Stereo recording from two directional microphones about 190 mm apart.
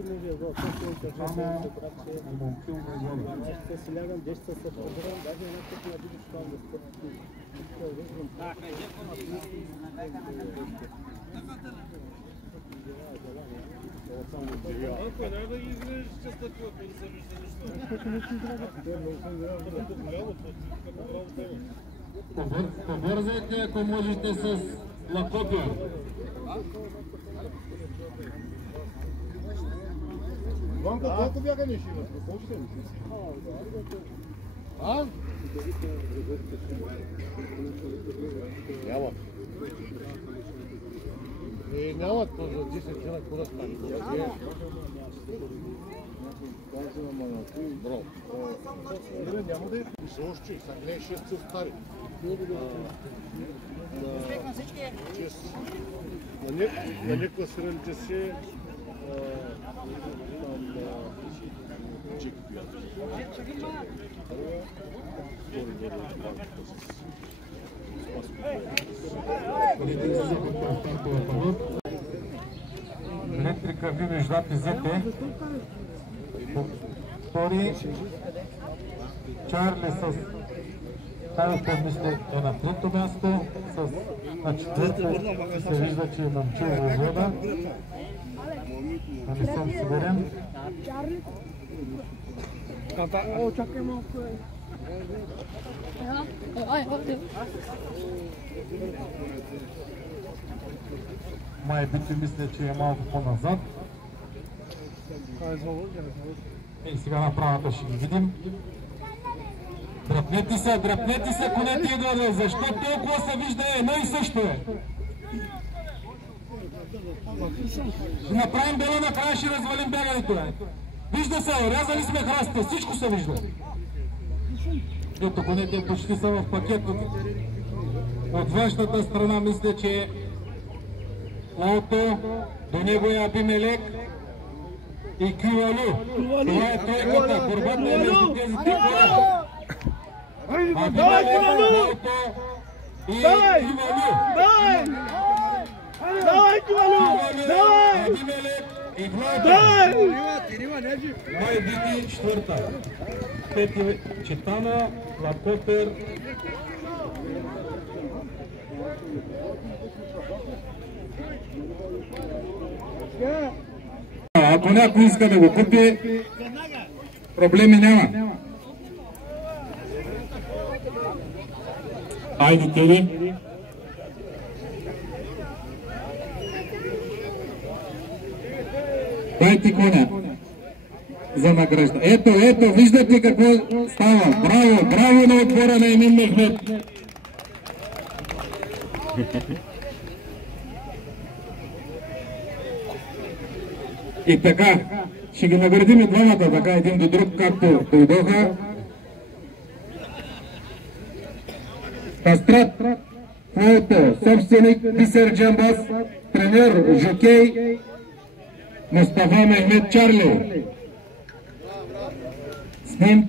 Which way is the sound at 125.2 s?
30° right (ahead or behind).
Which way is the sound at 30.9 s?
45° left (ahead or behind).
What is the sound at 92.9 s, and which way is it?
Speech, 55° right (ahead or behind).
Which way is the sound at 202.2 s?
60° right (ahead or behind).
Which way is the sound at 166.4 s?
35° right (ahead or behind).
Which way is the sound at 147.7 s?
60° right (ahead or behind).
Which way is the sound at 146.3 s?
60° right (ahead or behind).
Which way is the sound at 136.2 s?
50° right (ahead or behind).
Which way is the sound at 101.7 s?
20° right (ahead or behind).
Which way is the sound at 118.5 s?
30° right (ahead or behind).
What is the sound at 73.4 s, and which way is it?
A man's voice, 10° right (ahead or behind).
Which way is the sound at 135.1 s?
35° right (ahead or behind).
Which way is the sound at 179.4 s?
55° right (ahead or behind).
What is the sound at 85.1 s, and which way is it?
Speech, 60° right (ahead or behind).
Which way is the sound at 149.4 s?
70° right (ahead or behind).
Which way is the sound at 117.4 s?
50° right (ahead or behind).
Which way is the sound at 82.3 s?
25° right (ahead or behind).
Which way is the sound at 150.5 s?
55° right (ahead or behind).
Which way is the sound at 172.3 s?
35° right (ahead or behind).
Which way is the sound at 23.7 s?
25° right (ahead or behind).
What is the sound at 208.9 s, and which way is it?
A man's voice, 55° right (ahead or behind).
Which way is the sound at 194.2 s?
50° right (ahead or behind).